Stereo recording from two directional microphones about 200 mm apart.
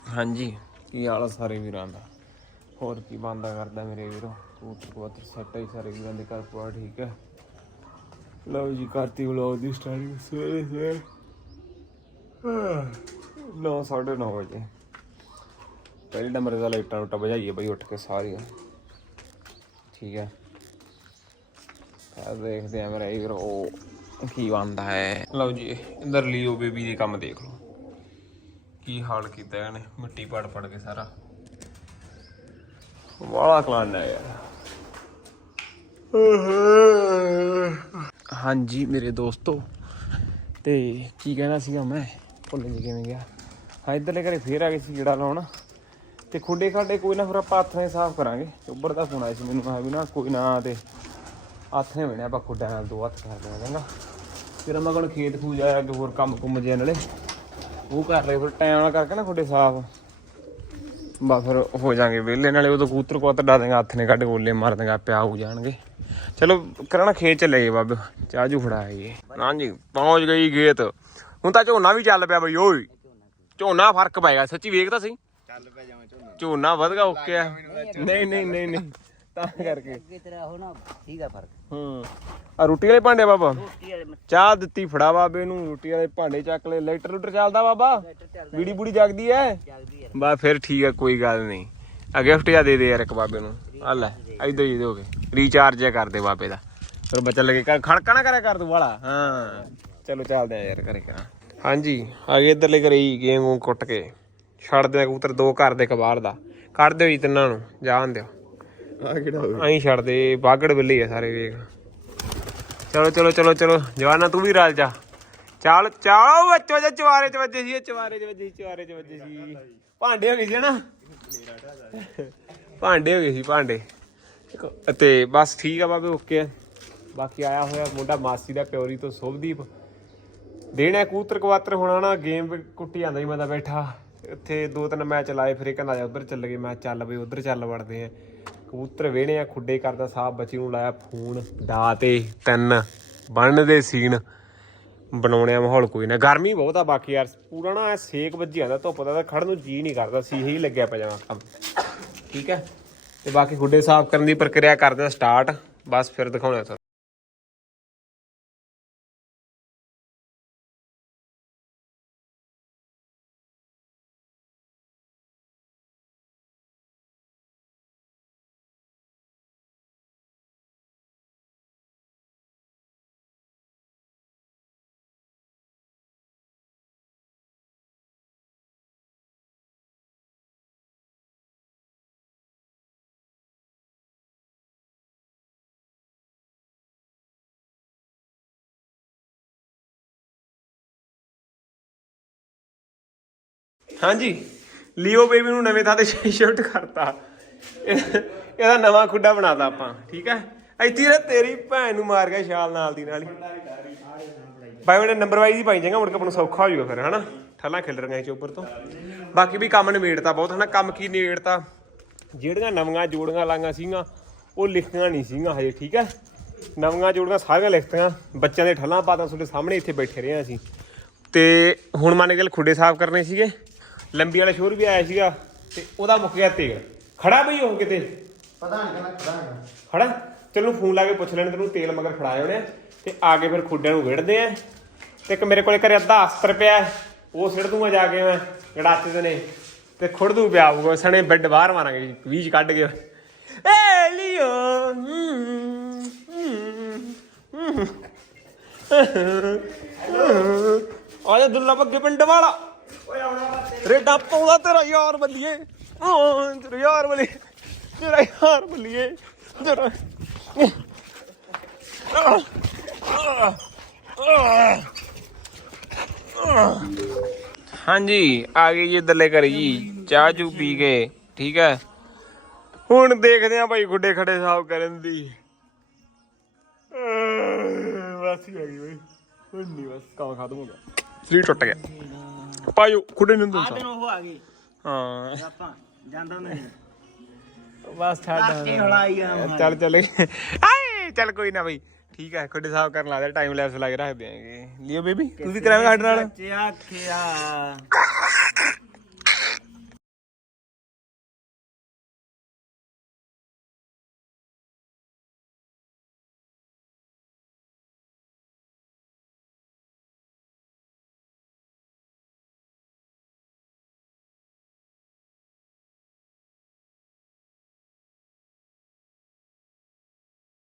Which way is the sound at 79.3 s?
15° right (ahead or behind).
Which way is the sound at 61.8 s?
10° right (ahead or behind).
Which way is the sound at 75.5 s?
55° right (ahead or behind).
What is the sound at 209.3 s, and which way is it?
A man's voice, 15° right (ahead or behind).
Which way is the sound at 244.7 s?
15° right (ahead or behind).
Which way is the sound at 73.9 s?
25° right (ahead or behind).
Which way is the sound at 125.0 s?
25° right (ahead or behind).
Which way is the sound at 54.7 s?
30° right (ahead or behind).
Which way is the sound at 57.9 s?
30° right (ahead or behind).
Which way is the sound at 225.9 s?
20° right (ahead or behind).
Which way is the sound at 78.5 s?
5° left (ahead or behind).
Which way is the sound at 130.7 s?
5° right (ahead or behind).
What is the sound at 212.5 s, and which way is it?
A man's voice, 5° left (ahead or behind).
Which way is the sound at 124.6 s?
45° right (ahead or behind).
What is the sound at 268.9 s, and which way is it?
A man's voice, 20° right (ahead or behind).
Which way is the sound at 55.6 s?
20° right (ahead or behind).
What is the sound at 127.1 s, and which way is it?
A man's voice, 20° right (ahead or behind).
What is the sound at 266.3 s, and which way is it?
Speech, 35° right (ahead or behind).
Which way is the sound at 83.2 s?
5° right (ahead or behind).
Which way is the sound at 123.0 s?
30° right (ahead or behind).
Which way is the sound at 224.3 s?
10° left (ahead or behind).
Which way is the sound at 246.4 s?
20° right (ahead or behind).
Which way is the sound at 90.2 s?
Centre (ahead or behind).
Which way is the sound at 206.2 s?
15° right (ahead or behind).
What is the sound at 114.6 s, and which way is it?
Speech, 10° right (ahead or behind).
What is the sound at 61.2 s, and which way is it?
Speech, 20° left (ahead or behind).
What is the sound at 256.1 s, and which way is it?
A man's voice, 5° left (ahead or behind).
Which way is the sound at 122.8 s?
15° right (ahead or behind).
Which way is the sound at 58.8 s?
20° right (ahead or behind).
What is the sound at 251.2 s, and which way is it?
A man's voice, 35° right (ahead or behind).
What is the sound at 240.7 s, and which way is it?
A man's voice, 20° right (ahead or behind).